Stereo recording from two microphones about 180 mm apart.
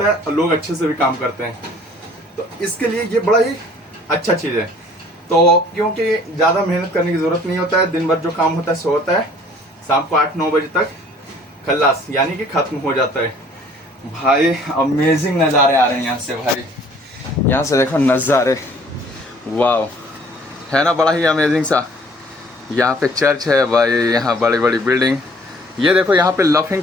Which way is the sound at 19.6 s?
10° left (ahead or behind).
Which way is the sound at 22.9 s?
5° left (ahead or behind).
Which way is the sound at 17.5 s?
15° left (ahead or behind).